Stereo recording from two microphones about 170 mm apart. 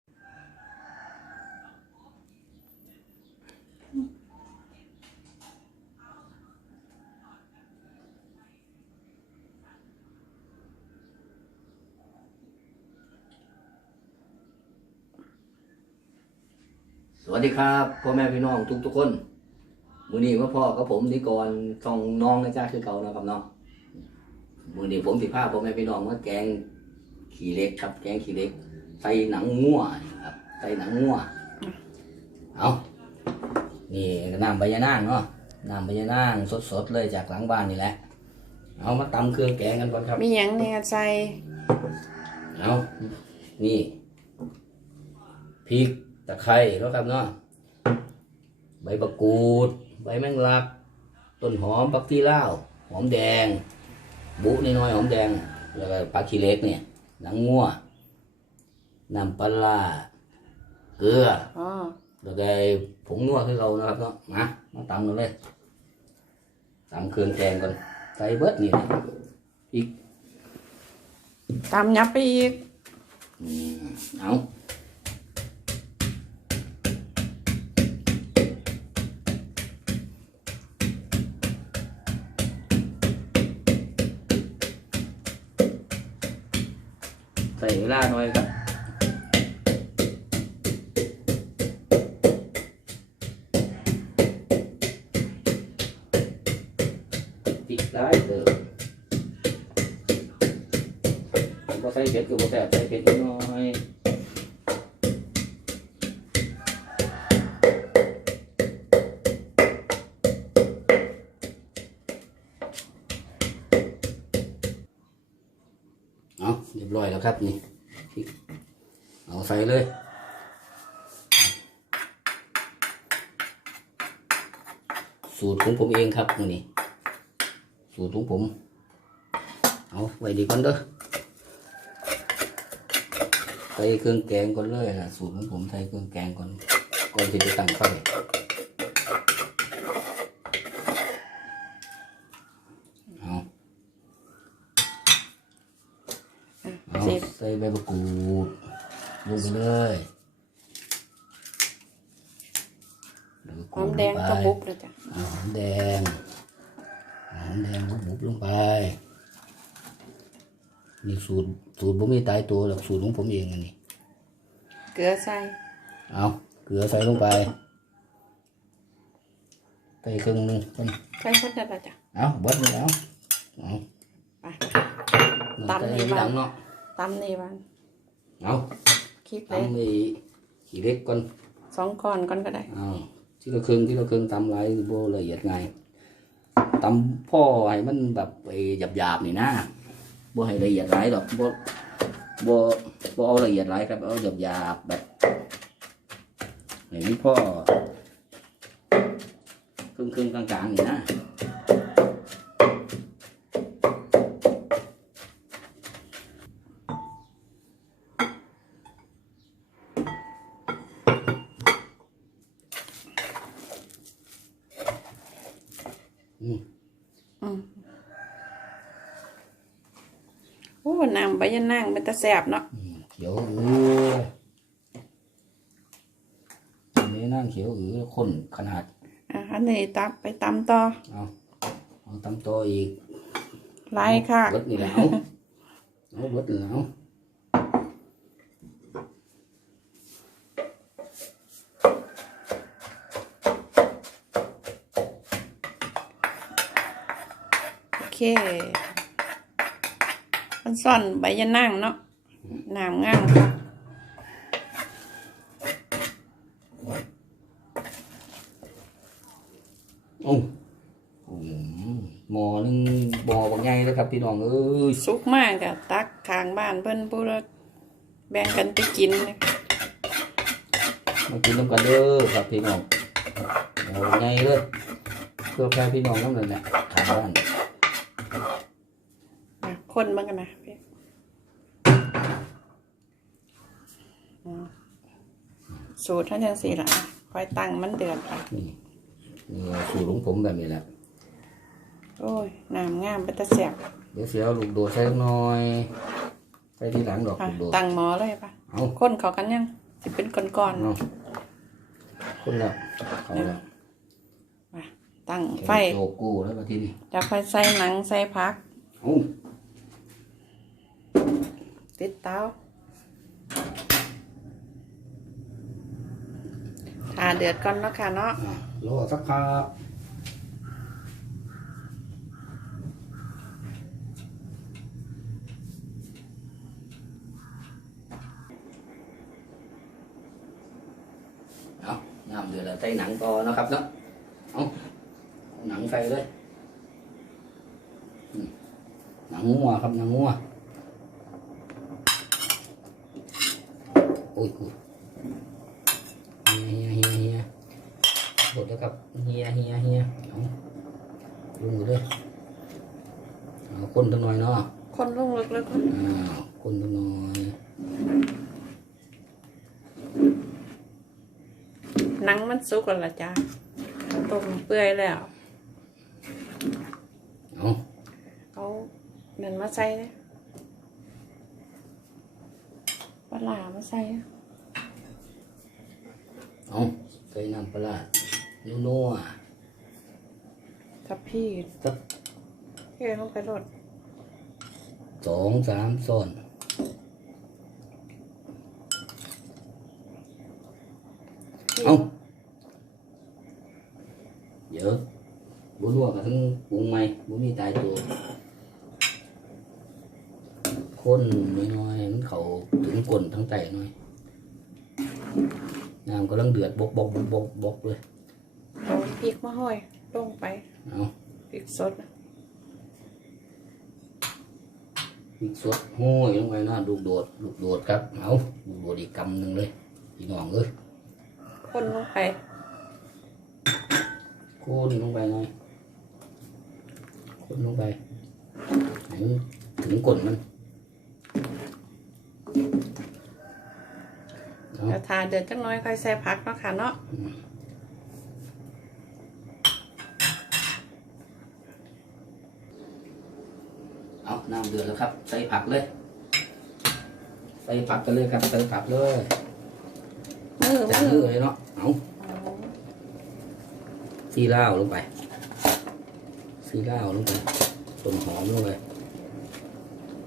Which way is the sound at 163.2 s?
45° left (ahead or behind).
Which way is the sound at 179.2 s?
Centre (ahead or behind).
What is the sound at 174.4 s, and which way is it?
Dishes, 10° right (ahead or behind).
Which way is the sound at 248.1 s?
Centre (ahead or behind).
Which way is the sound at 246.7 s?
Centre (ahead or behind).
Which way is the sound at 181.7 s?
5° right (ahead or behind).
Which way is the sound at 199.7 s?
Centre (ahead or behind).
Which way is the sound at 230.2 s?
5° right (ahead or behind).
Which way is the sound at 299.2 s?
10° right (ahead or behind).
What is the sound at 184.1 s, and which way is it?
Speech, 30° left (ahead or behind).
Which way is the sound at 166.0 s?
30° left (ahead or behind).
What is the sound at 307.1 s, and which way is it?
Cutlery, centre (ahead or behind).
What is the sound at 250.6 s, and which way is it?
A woman's voice, centre (ahead or behind).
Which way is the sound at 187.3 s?
5° left (ahead or behind).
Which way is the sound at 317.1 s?
5° right (ahead or behind).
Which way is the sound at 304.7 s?
Centre (ahead or behind).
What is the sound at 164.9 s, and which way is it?
Dishes, 10° right (ahead or behind).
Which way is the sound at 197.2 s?
5° right (ahead or behind).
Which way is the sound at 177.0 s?
5° right (ahead or behind).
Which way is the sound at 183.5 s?
30° left (ahead or behind).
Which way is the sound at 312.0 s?
5° right (ahead or behind).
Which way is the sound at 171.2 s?
10° right (ahead or behind).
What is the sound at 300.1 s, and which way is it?
Cutlery, 5° right (ahead or behind).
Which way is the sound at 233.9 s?
5° right (ahead or behind).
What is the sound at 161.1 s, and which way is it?
Speech, 30° left (ahead or behind).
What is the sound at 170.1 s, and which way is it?
Speech, 55° left (ahead or behind).